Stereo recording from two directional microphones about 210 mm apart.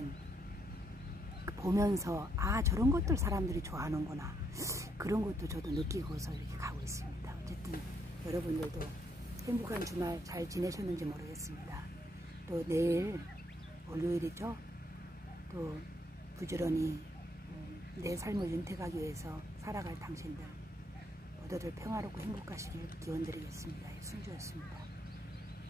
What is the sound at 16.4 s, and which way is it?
A woman's voice, 15° right (ahead or behind).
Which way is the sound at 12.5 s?
15° right (ahead or behind).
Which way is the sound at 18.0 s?
15° right (ahead or behind).